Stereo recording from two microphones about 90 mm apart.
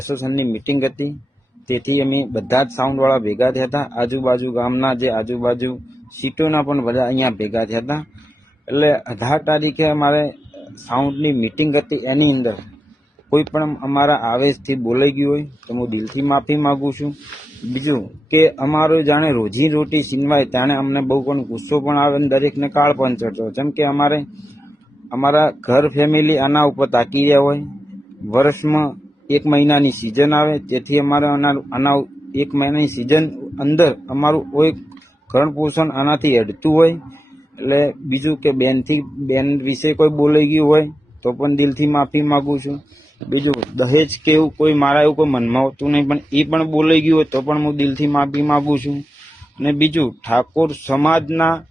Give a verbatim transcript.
પ્રશાસનની meeting હતી, તેથી અમે બધા જ સાઉન્ડવાળા ભેગા થયા હતા. આજુબાજુ ગામના જે આજુબાજુ સીટોના પણ બધા અહીંયા ભેગા થયા હતા. એટલે અઢાર તારીખે અમારે સાઉન્ડની મિટિંગ હતી. એની અંદર કોઈ પણ અમારા આવેશથી બોલાઈ ગયું હોય તો હું દિલથી માફી માગું છું. બીજું કે અમારું જાણે રોજી રોટી છીનવાય ત્યારે અમને બહુ પણ ગુસ્સો પણ આવે અને દરેકને કાળ પણ ચડતો. જેમ કે અમારે અમારા ઘર ફેમિલી આના ઉપર તાકી રહ્યા હોય. વર્ષમાં એક મહિનાની સિઝન આવે, તેથી અમારે આના એક મહિનાની સિઝન અંદર અમારું કોઈ ભરણ પોષણ આનાથી અડતું હોય. એટલે બીજું કે બેનથી બેન વિશે કોઈ બોલાઈ ગયું હોય તો પણ દિલથી માફી માગું છું. બીજું દહેજ કે એવું કોઈ મારા એવું કોઈ મનમાં હોતું નહીં, પણ એ પણ બોલાઈ ગયું હોય તો પણ હું દિલથી માફી માગું છું. અને બીજું ઠાકોર સમાજના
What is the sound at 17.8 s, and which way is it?
A man's voice, 35° left (ahead or behind).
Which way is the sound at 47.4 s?
30° left (ahead or behind).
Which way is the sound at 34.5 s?
30° left (ahead or behind).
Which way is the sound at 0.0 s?
35° left (ahead or behind).